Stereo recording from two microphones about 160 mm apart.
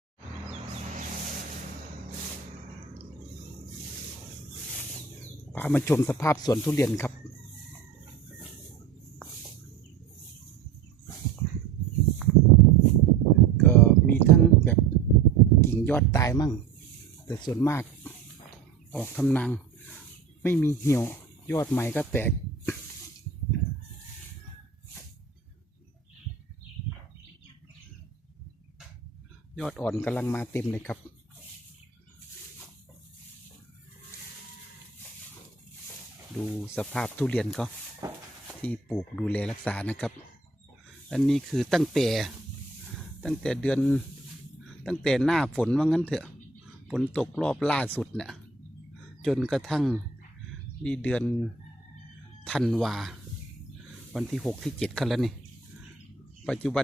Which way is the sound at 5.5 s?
10° left (ahead or behind).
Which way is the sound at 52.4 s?
5° left (ahead or behind).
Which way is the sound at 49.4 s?
Centre (ahead or behind).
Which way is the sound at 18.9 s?
5° left (ahead or behind).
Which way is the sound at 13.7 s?
15° left (ahead or behind).